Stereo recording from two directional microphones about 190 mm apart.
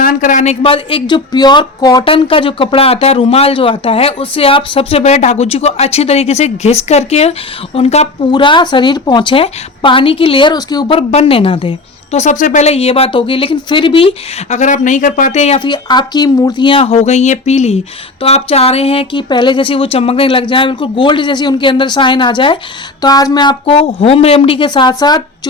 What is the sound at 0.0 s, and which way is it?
A woman's voice, 45° left (ahead or behind).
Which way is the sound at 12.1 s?
40° left (ahead or behind).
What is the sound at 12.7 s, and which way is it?
Speech, 30° left (ahead or behind).